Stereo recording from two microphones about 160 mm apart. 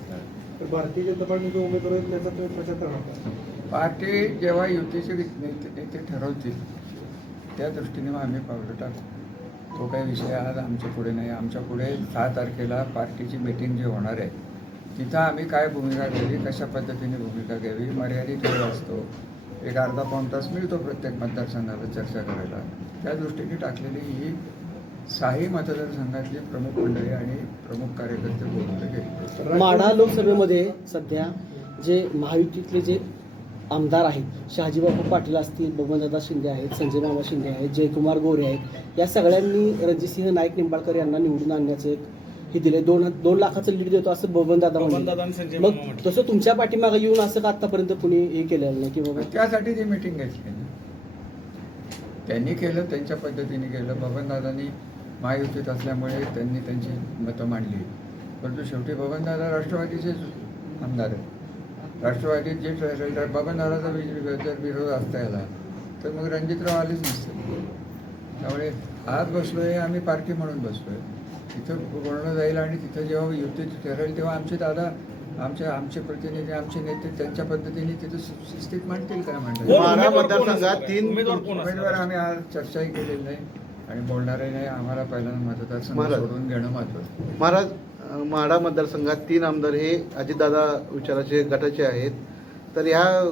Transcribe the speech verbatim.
तर भारतीय जनता पार्टीचे उमेदवार त्याचा तुम्ही प्रचार करणार? पार्टी जेव्हा युतीचे नेते ठरवतील त्या दृष्टीने मग आम्ही पावलं टाकू. तो काही विषय आज आमच्या पुढे नाही. आमच्या पुढे सहा तारखेला पार्टीची मीटिंग जी होणार आहे तिथं आम्ही काय भूमिका घ्यावी, कशा पद्धतीने भूमिका घ्यावी, मर्यादित वेळ असतो, एक अर्धा पाऊण तास मिळतो प्रत्येक मतदारसंघाला चर्चा करायला. त्या दृष्टीने टाकलेली ही साही मतदारसंघातली प्रमुख मंडळी आणि प्रमुख कार्यकर्ते बोलवले गेले. माढा लोकसभेमध्ये सध्या जे महायुतीतले जे आमदार आहेत, शहाजीबापू पाटील असतील, बबनदादा शिंदे आहेत, संजय मामा शिंदे आहेत, जयकुमार गोरे आहेत, या सगळ्यांनी रणजितसिंह नाईक निंबाळकर यांना निवडून आणण्याचं एक हे दिले. दोन दोन लाखाचं लीड देतो असं बबनदादा म्हणतात. मग तसं तुमच्या पाठीमागे येऊन असं का आतापर्यंत कुणी हे केलेलं नाही की बाबा त्यासाठी ती मिटिंग घेतली त्यांनी केलं, त्यांच्या पद्धतीने केलं. बबनदादांनी महायुतीत असल्यामुळे त्यांनी त्यांची मतं मांडली, परंतु शेवटी बबनदादा राष्ट्रवादीचेच आमदार आहेत. राष्ट्रवादीत जे ठरेल बबनदादाचा जर विरोध असता याला तर मग रणजितराव आलेच नसते. त्यामुळे आज बसलोय आम्ही पार्टी म्हणून बसलोय, तिथं बोलणं जाईल आणि तिथं जेव्हा युती ठरेल तेव्हा आमचे दादा, आमचे आमचे प्रतिनिधी, आमचे नेते त्यांच्या पद्धतीने तिथं शिस्तीत मांडतील काय म्हणतात. मतदारसंघात तीन उमेदवार आम्ही आज चर्चाही केलेली नाही आणि बोलणारही नाही. आम्हाला पहिल्यांदा मतदारसंघ सोडून घेणं महत्त्वाचं. महाराज, माढा मतदारसंघात तीन आमदार हे अजितदादा विचाराचे गटाचे आहेत, तर या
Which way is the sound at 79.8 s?
10° right (ahead or behind).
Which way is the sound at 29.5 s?
25° right (ahead or behind).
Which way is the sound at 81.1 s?
55° left (ahead or behind).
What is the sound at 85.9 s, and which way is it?
A man's voice, 5° right (ahead or behind).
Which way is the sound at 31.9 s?
25° right (ahead or behind).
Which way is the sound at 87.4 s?
10° right (ahead or behind).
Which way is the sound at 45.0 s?
60° left (ahead or behind).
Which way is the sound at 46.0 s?
25° right (ahead or behind).